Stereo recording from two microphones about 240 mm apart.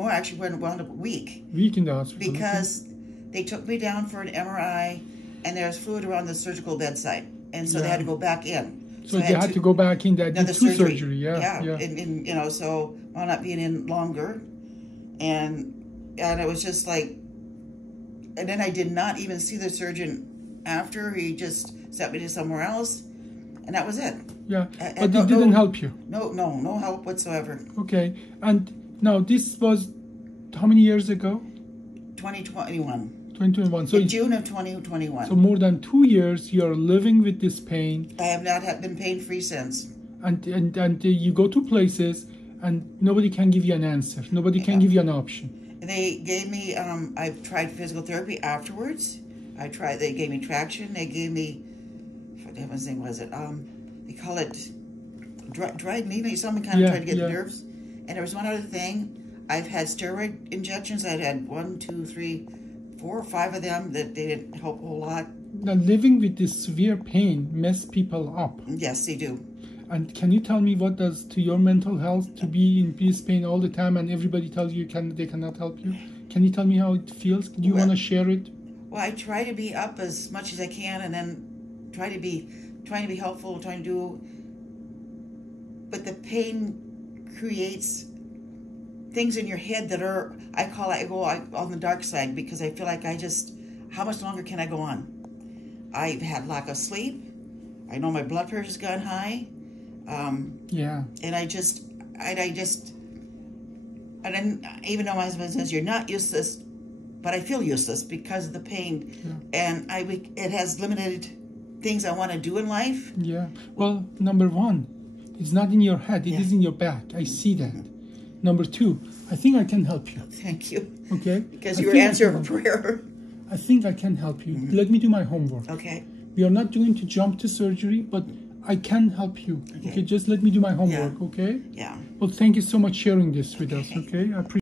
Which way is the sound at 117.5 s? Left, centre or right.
Centre.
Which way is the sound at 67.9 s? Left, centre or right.
Centre.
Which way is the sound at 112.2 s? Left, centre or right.
Centre.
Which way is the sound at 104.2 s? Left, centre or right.
Centre.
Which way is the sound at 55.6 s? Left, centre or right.
Centre.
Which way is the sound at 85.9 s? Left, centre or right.
Centre.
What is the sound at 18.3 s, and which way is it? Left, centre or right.
Speech, centre.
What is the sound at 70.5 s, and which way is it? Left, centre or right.
Speech, centre.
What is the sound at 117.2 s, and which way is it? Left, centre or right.
Speech, centre.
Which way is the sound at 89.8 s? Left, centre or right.
Centre.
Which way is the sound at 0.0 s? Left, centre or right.
Centre.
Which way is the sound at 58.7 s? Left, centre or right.
Centre.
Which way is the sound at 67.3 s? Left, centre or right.
Centre.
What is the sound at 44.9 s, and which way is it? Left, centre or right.
A man's voice, centre.